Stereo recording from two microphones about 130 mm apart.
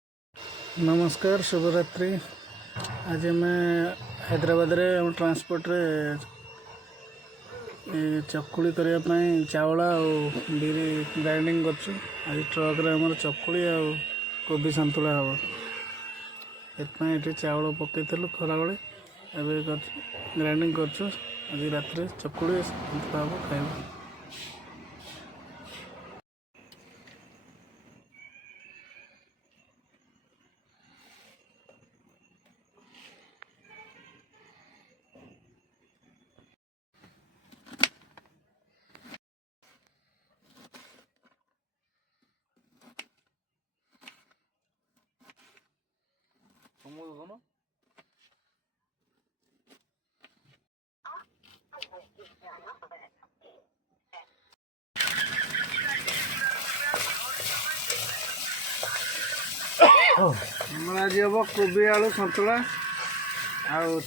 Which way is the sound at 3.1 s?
5° right (ahead or behind).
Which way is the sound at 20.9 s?
15° left (ahead or behind).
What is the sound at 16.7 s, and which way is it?
Speech, 20° right (ahead or behind).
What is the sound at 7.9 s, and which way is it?
Speech, 5° right (ahead or behind).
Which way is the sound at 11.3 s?
5° right (ahead or behind).